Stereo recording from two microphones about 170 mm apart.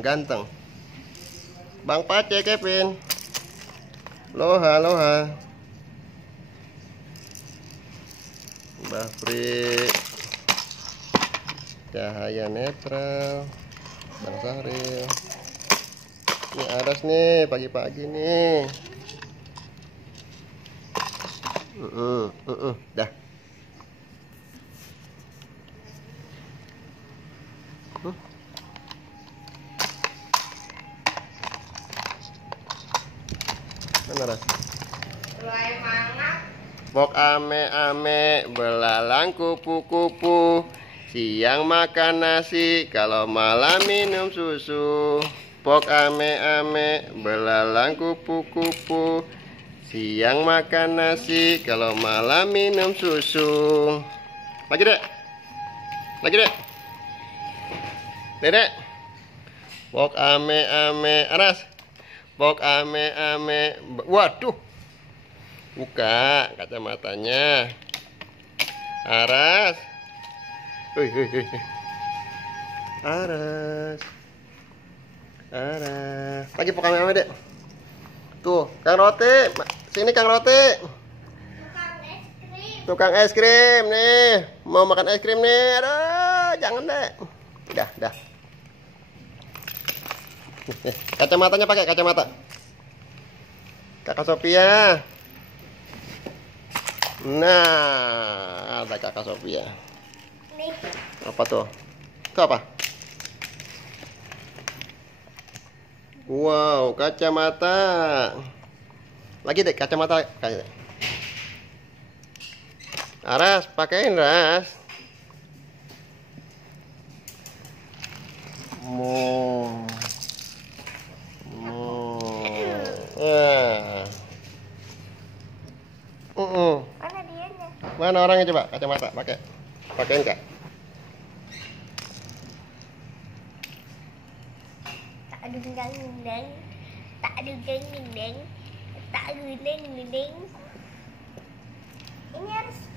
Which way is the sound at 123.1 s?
35° left (ahead or behind).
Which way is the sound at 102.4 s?
Centre (ahead or behind).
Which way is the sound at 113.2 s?
5° right (ahead or behind).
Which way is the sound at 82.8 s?
15° left (ahead or behind).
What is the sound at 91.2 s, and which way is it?
Speech, 25° left (ahead or behind).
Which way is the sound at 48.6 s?
15° left (ahead or behind).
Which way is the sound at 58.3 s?
5° left (ahead or behind).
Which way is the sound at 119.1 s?
5° left (ahead or behind).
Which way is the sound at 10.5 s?
20° right (ahead or behind).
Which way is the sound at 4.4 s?
10° right (ahead or behind).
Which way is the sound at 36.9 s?
20° left (ahead or behind).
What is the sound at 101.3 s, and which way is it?
Speech, 10° left (ahead or behind).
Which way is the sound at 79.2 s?
15° left (ahead or behind).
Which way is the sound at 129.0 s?
15° left (ahead or behind).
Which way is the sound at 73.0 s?
15° left (ahead or behind).